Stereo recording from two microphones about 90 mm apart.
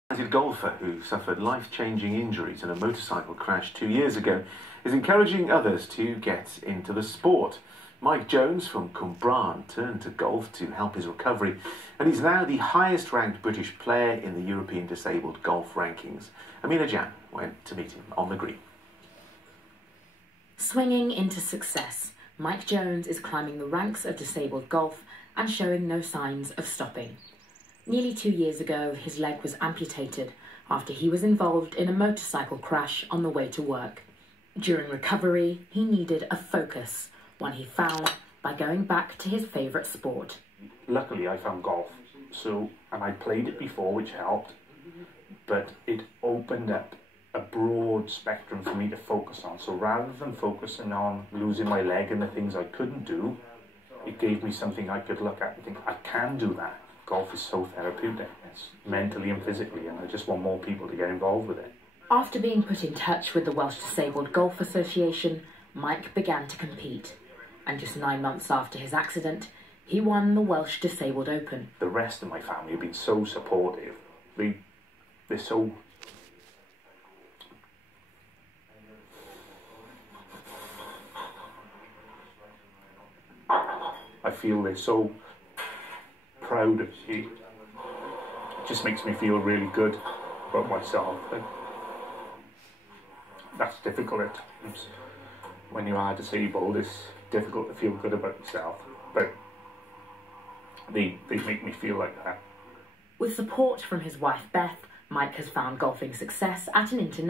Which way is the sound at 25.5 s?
15° right (ahead or behind).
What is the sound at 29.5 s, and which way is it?
Speech, 15° right (ahead or behind).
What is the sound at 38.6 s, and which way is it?
Speech, 25° right (ahead or behind).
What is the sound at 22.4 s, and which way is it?
Speech, 15° right (ahead or behind).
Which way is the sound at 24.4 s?
30° right (ahead or behind).